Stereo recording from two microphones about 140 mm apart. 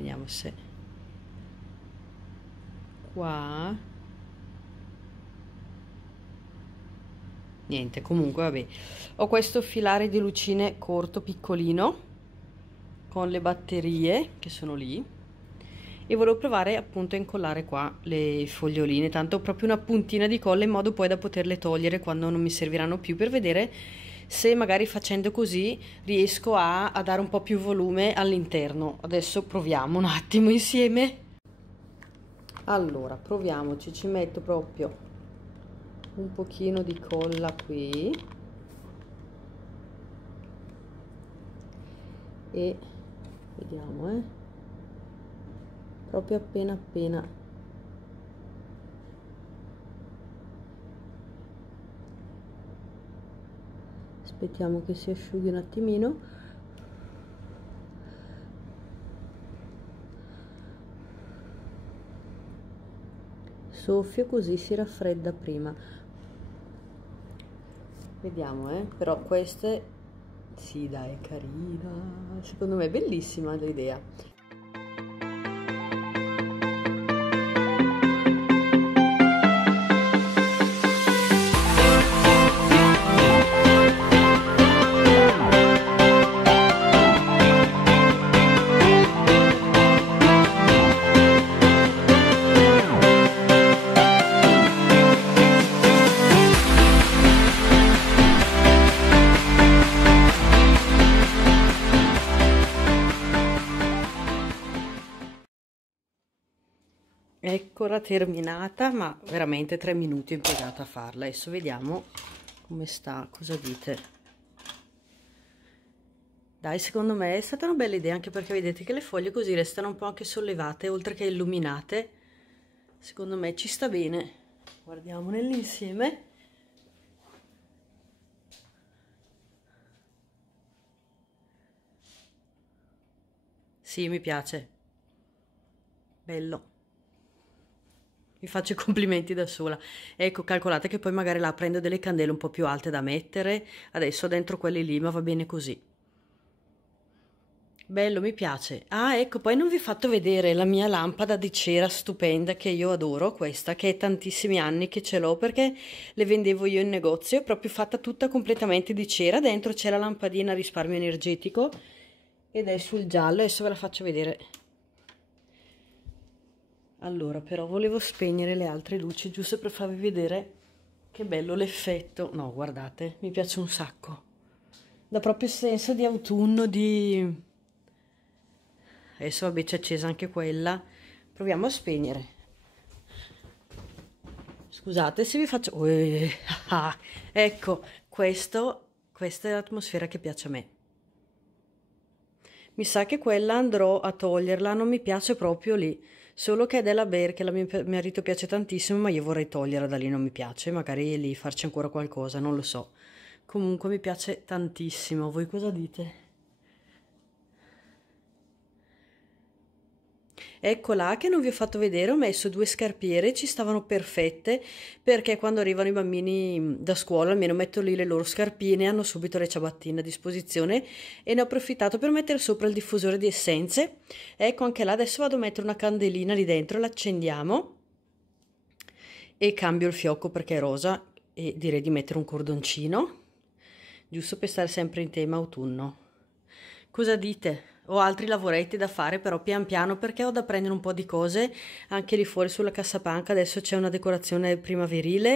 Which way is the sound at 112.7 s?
25° right (ahead or behind).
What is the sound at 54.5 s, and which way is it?
Speech, 25° left (ahead or behind).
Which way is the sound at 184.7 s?
50° right (ahead or behind).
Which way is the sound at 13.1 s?
5° right (ahead or behind).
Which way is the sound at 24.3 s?
5° right (ahead or behind).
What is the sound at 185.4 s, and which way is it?
Speech, 15° right (ahead or behind).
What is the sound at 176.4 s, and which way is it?
Speech, 10° left (ahead or behind).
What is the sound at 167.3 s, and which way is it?
Speech, 5° left (ahead or behind).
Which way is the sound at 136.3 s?
15° right (ahead or behind).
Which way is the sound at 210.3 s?
Centre (ahead or behind).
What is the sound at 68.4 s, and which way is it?
A woman's voice, 40° left (ahead or behind).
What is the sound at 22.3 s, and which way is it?
Speech, 5° right (ahead or behind).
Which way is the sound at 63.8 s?
15° left (ahead or behind).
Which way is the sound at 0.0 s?
Centre (ahead or behind).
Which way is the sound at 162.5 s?
90° left.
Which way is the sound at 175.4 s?
25° left (ahead or behind).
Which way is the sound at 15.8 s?
15° right (ahead or behind).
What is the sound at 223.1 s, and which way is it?
Speech, centre (ahead or behind).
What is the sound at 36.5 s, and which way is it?
Speech, 5° left (ahead or behind).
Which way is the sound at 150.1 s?
5° right (ahead or behind).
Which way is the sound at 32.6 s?
25° left (ahead or behind).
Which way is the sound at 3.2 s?
10° left (ahead or behind).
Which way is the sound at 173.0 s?
5° left (ahead or behind).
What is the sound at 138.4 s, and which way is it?
Speech, centre (ahead or behind).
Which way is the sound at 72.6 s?
30° left (ahead or behind).